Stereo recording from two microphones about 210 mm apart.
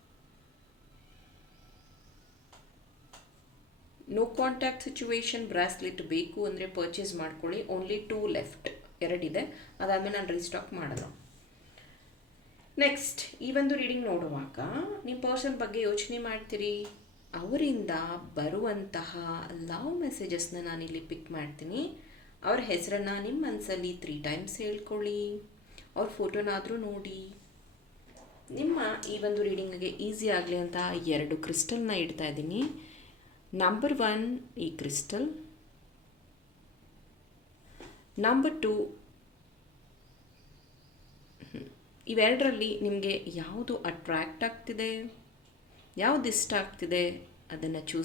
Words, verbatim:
No contact situation bracelet ಬೇಕು ಅಂದರೆ purchase ಮಾಡ್ಕೊಳ್ಳಿ. ಓನ್ಲಿ ಟೂ ಲೆಫ್ಟ್, ಎರಡಿದೆ, ಅದಾದಮೇಲೆ ನಾನು ರೀಸ್ಟಾಕ್ ಮಾಡಲ್ಲ. ನೆಕ್ಸ್ಟ್ ಈ ಒಂದು ರೀಡಿಂಗ್ ನೋಡುವಾಗ ನಿಮ್ಮ ಪರ್ಸನ್ ಬಗ್ಗೆ ಯೋಚನೆ ಮಾಡ್ತೀರಿ. ಅವರಿಂದ ಬರುವಂತಹ ಲವ್ ಮೆಸೇಜಸ್ನ ನಾನಿಲ್ಲಿ ಪಿಕ್ ಮಾಡ್ತೀನಿ. ಅವ್ರ ಹೆಸರನ್ನು ನಿಮ್ಮ ಮನಸ್ಸಲ್ಲಿ ತ್ರೀ ಟೈಮ್ಸ್ ಹೇಳ್ಕೊಳ್ಳಿ. ಅವ್ರ ಫೋಟೋನಾದರೂ ನೋಡಿ. ನಿಮ್ಮ ಈ ಒಂದು ರೀಡಿಂಗಿಗೆ ಈಸಿ ಆಗಲಿ ಅಂತ ಎರಡು ಕ್ರಿಸ್ಟಲ್ನ ಇಡ್ತಾ ಇದ್ದೀನಿ. ನಂಬರ್ ಒನ್ ಈ ಕ್ರಿಸ್ಟಲ್, ನಂಬರ್ ಟು ಇವೆರಡರಲ್ಲಿ ನಿಮಗೆ ಯಾವುದು ಅಟ್ರ್ಯಾಕ್ಟ್ ಆಗ್ತಿದೆ, ಯಾವುದು ಇಷ್ಟ ಆಗ್ತಿದೆ ಅದನ್ನು ಚೂಸ್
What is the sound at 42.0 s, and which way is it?
Speech, 35° left (ahead or behind).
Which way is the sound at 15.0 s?
50° left (ahead or behind).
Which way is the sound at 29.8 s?
40° left (ahead or behind).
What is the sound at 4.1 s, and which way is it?
Speech, 45° left (ahead or behind).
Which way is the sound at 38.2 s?
35° left (ahead or behind).